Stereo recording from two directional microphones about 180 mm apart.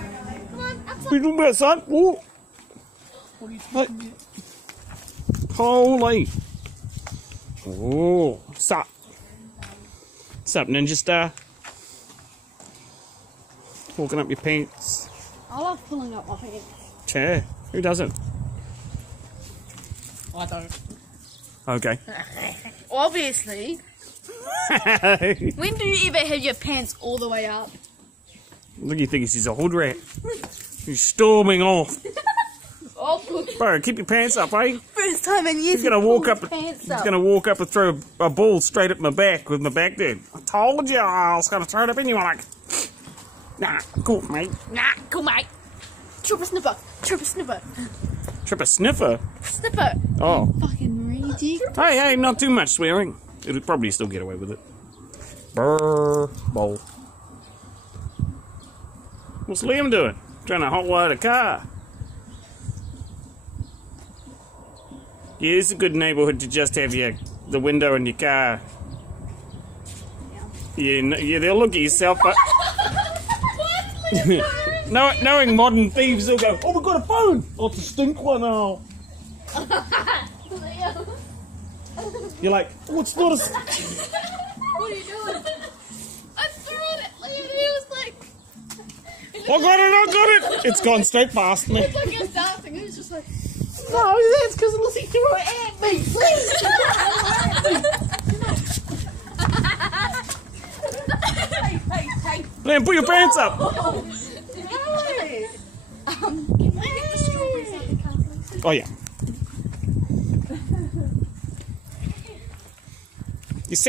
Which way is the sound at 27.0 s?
40° right (ahead or behind).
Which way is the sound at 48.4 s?
10° right (ahead or behind).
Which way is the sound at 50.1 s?
20° right (ahead or behind).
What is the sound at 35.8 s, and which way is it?
Speech, 10° right (ahead or behind).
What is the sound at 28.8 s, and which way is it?
Speech, 15° right (ahead or behind).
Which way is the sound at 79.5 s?
45° left (ahead or behind).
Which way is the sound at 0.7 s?
5° right (ahead or behind).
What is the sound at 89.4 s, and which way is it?
Speech, 55° right (ahead or behind).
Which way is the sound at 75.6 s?
35° right (ahead or behind).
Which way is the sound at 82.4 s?
60° right (ahead or behind).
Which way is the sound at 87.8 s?
5° right (ahead or behind).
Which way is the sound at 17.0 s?
15° right (ahead or behind).